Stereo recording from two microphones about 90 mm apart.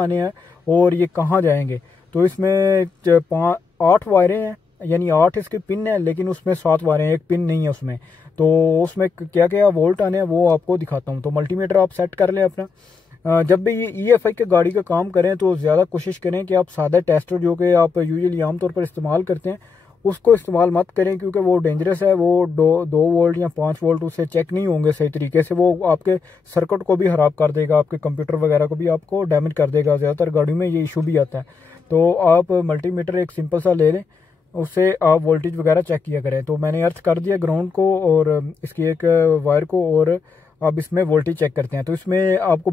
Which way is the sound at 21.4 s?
20° left (ahead or behind).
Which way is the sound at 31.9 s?
25° left (ahead or behind).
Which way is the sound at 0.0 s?
20° left (ahead or behind).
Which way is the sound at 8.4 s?
20° left (ahead or behind).